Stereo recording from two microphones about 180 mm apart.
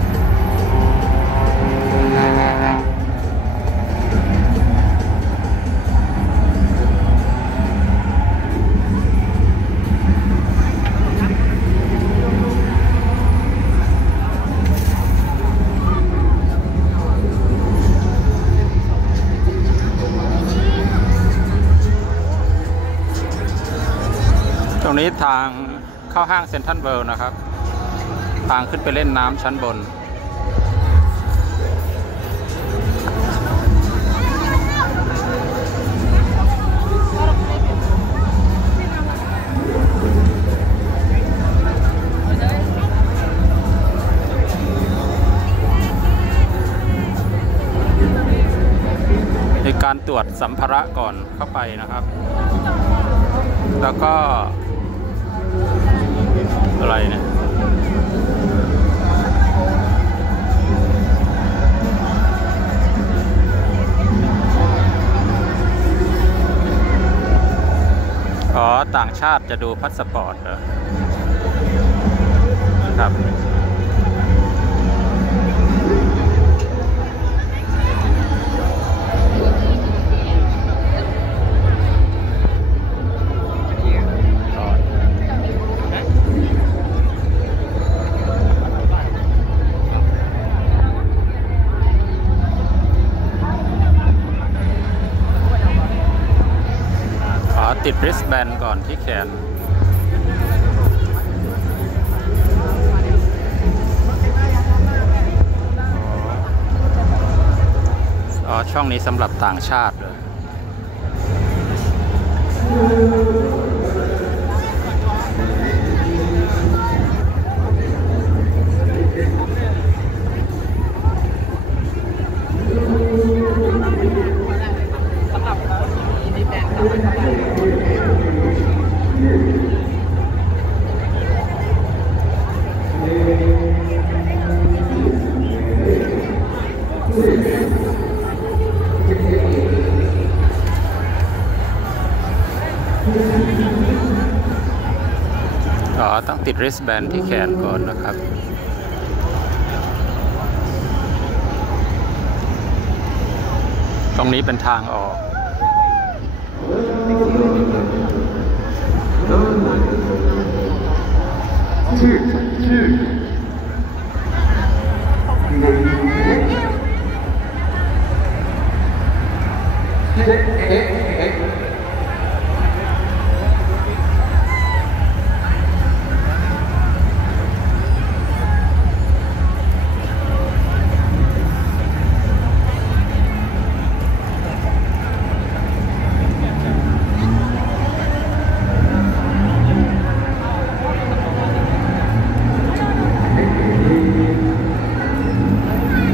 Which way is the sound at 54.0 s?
20° right (ahead or behind).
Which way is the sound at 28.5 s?
20° right (ahead or behind).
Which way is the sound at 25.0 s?
25° right (ahead or behind).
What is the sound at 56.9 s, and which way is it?
Speech, 10° right (ahead or behind).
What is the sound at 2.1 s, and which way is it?
Vehicle, 65° left (ahead or behind).